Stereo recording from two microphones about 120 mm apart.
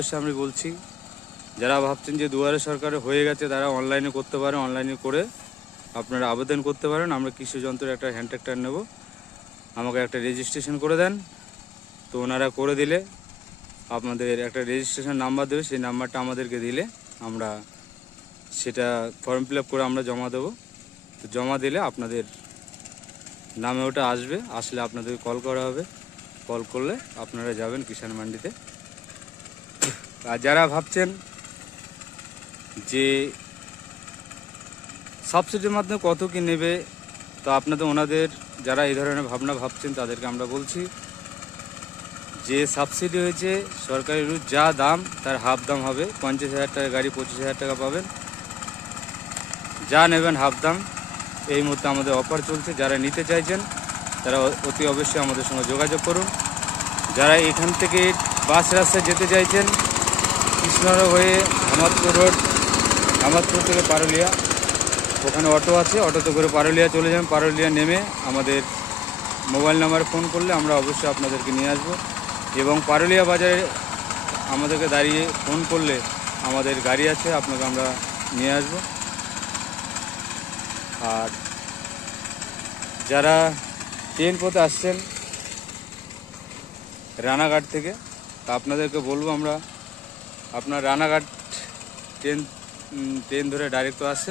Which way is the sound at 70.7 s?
10° left (ahead or behind).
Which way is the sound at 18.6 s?
5° left (ahead or behind).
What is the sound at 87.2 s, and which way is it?
Speech, 15° left (ahead or behind).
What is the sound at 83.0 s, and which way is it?
Speech, 15° left (ahead or behind).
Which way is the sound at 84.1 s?
10° right (ahead or behind).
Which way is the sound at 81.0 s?
15° left (ahead or behind).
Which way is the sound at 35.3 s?
Centre (ahead or behind).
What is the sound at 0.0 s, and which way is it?
Speech, 5° left (ahead or behind).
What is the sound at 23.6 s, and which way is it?
Speech, 5° left (ahead or behind).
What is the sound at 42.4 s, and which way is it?
Speech, 5° left (ahead or behind).